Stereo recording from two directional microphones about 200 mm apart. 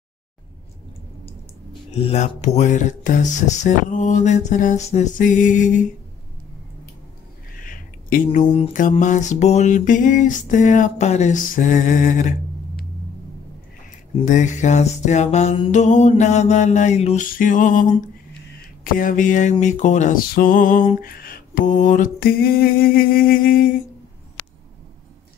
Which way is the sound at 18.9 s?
40° left (ahead or behind).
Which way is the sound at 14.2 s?
40° left (ahead or behind).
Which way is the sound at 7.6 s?
40° left (ahead or behind).